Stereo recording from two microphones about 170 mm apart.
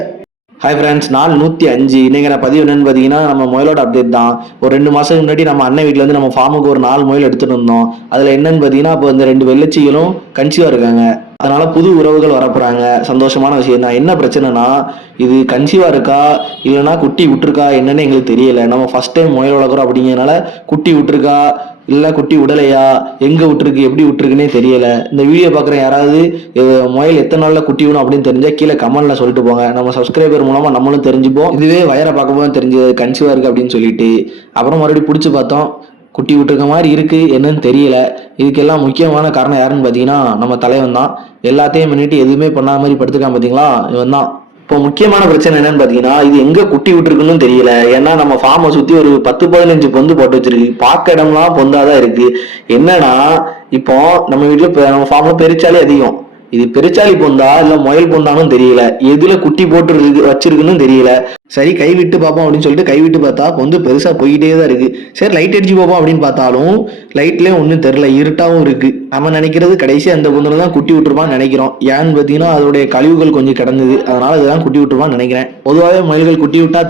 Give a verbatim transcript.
Hi friends, நாள் நூற்றி அஞ்சு. இன்றைக்கி நான் பதிவு என்னென்னு பார்த்தீங்கன்னா, நம்ம முயலோட அப்டேட் தான். ஒரு ரெண்டு மாதத்துக்கு முன்னாடி நம்ம அண்ணன் வீட்டில் வந்து நம்ம ஃபார்முக்கு ஒரு நாலு முயல் எடுத்துகிட்டு இருந்தோம். அதில் என்னென்னு பார்த்தீங்கன்னா, இப்போ இந்த ரெண்டு வெள்ளச்சிகளும் கன்சீவாக இருக்காங்க. அதனால் புது உறவுகள் வரப்போகிறாங்க. சந்தோஷமான விஷயம் தான். என்ன பிரச்சனைனா, இது கன்சீவாக இருக்கா இல்லைனா குட்டி விட்டுருக்கா என்னன்னு எங்களுக்கு தெரியலை. நம்ம ஃபஸ்ட் டைம் முயல் வளர்க்குறோம் அப்படிங்கிறனால குட்டி விட்டுருக்கா இல்லை குட்டி விடலையா, எங்கே விட்டுருக்கு, எப்படி விட்டுருக்குன்னே தெரியலை. இந்த வீடியோ பார்க்குற யாராவது முயல் எத்தனை நாளில் குட்டி விடும் அப்படின்னு தெரிஞ்சால் கீழே கமெண்ட்டில் சொல்லிட்டு போங்க. நம்ம சப்ஸ்கிரைபர் மூலமாக நம்மளும் தெரிஞ்சுப்போம். இதுவே வயரை பார்க்கும்போது தெரிஞ்சது கன்சீவாக இருக்குது அப்படின்னு சொல்லிட்டு. அப்புறம் மறுபடியும் பிடிச்சி பார்த்தோம், குட்டி விட்டுருக்க மாதிரி இருக்குது. என்னன்னு தெரியல. இதுக்கெல்லாம் முக்கியமான காரணம் யாருன்னு பார்த்தீங்கன்னா, நம்ம தலைவன் தான். எல்லாத்தையும் பண்ணிட்டு எதுவுமே பண்ணாத மாதிரி படுத்துக்கான் பார்த்தீங்களா, இவன் தான். இப்போ முக்கியமான பிரச்சனை என்னன்னு பார்த்தீங்கன்னா, இது எங்கே குட்டி விட்டுருக்குன்னு தெரியல. ஏன்னா நம்ம ஃபார்மை சுற்றி ஒரு பத்து பதினஞ்சு பொந்து போட்டு வச்சிருக்கு. பார்க்க இடம்லாம் பொந்தாதான் இருக்கு. என்னன்னா, இப்போ நம்ம வீட்டில் நம்ம ஃபார்ம்ல பெருச்சாலி அதிகம். இது பெருச்சாலி பொந்தா இல்லை முயல் பொந்தானும் தெரியல. எதுல குட்டி போட்டு இருக்கு வச்சிருக்குன்னு தெரியல. சரி, கை விட்டு பார்ப்போம் அப்படின்னு சொல்லிட்டு கை விட்டு பார்த்தா பொந்து பெருசா போயிட்டே தான் இருக்கு. சரி, லைட் அடிச்சு பார்ப்போம் அப்படின்னு பார்த்தாலும் லைட்லேயும் ஒன்றும் தெரியல, இருட்டாவும் இருக்கு. நம்ம நினைக்கிறது கடைசி அந்த பொந்துல தான் குட்டி விட்டுருப்பான்னு நினைக்கிறோம். ஏன்னு பார்த்தீங்கன்னா, அதோடைய கழிவுகள் கொஞ்சம் கிடந்தது, அதனால இதெல்லாம் குட்டி விட்டுருப்பான்னு நினைக்கிறேன். பொதுவாகவே முயல்கள் குட்டி விட்டா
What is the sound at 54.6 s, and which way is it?
A man's voice, 40° right (ahead or behind).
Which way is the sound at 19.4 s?
45° right (ahead or behind).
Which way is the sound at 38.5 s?
40° right (ahead or behind).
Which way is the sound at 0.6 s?
40° right (ahead or behind).